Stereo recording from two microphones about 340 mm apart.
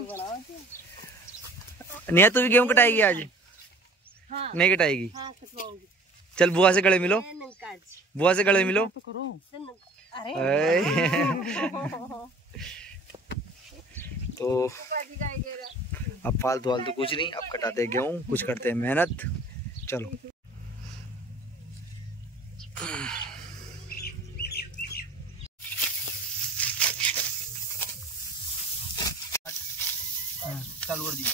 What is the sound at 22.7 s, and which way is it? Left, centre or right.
Speech, centre.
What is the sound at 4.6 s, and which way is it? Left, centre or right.
Speech, centre.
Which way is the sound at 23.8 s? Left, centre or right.
Left.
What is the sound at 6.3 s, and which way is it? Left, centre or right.
A man's voice, centre.